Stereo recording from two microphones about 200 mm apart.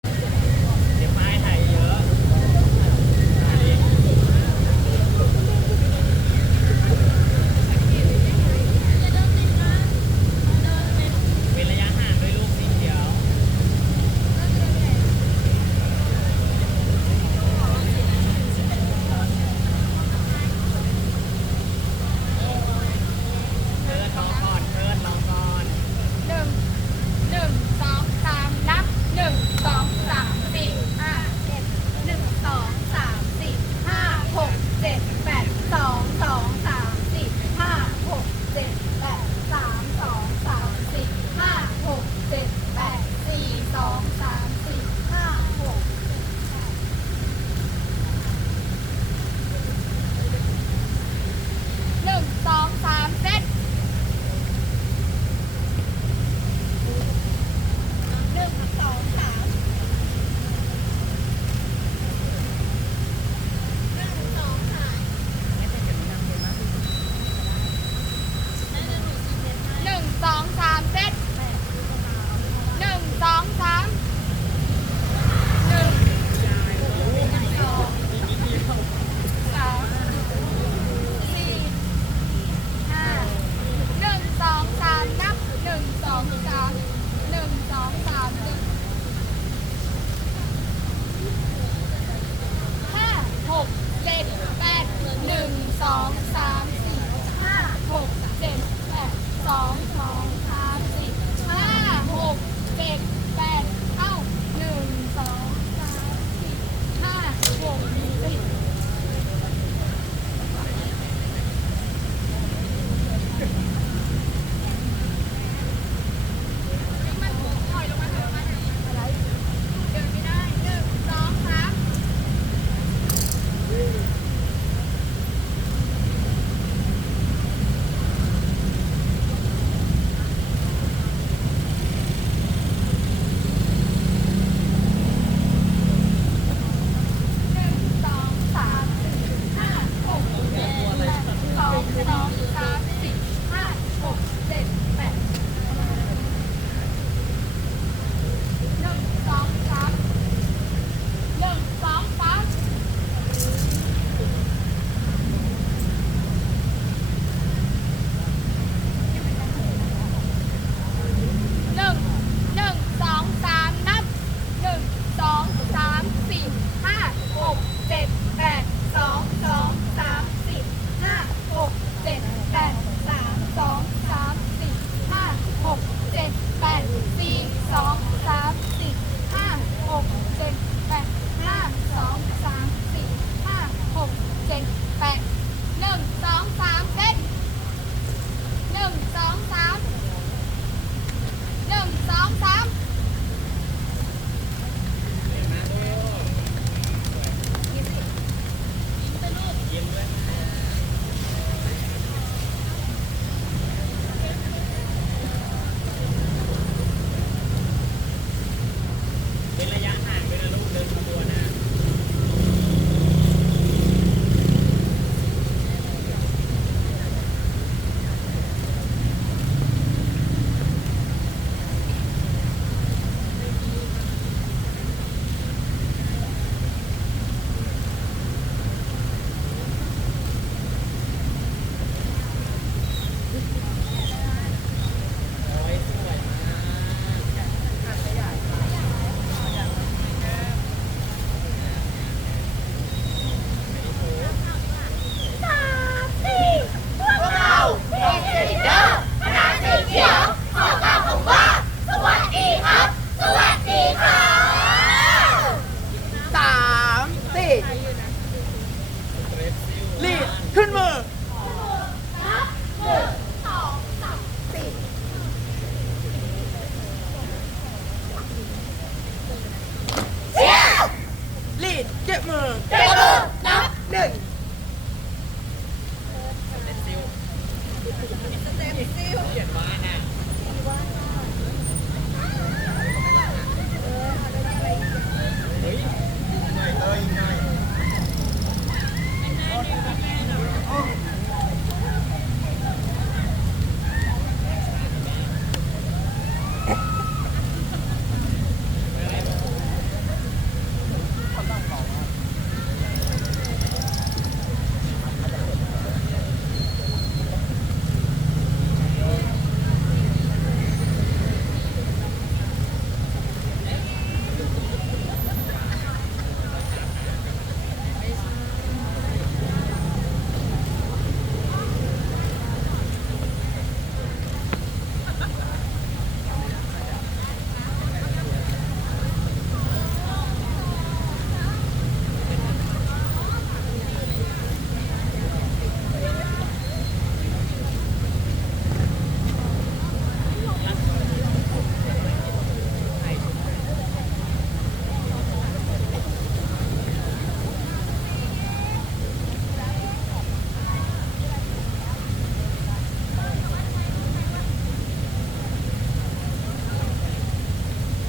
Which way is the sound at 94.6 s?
25° right (ahead or behind).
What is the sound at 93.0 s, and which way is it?
Vehicle, 25° right (ahead or behind).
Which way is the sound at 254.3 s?
5° right (ahead or behind).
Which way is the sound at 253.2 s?
5° right (ahead or behind).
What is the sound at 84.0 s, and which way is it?
Vehicle, 10° right (ahead or behind).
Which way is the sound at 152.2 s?
30° right (ahead or behind).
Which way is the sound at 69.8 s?
Centre (ahead or behind).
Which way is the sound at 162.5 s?
5° right (ahead or behind).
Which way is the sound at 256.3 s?
Centre (ahead or behind).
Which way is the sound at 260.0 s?
Centre (ahead or behind).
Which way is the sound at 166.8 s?
10° right (ahead or behind).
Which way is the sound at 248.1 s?
5° right (ahead or behind).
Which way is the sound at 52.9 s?
5° right (ahead or behind).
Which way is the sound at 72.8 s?
Centre (ahead or behind).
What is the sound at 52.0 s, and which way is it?
Vehicle, 20° right (ahead or behind).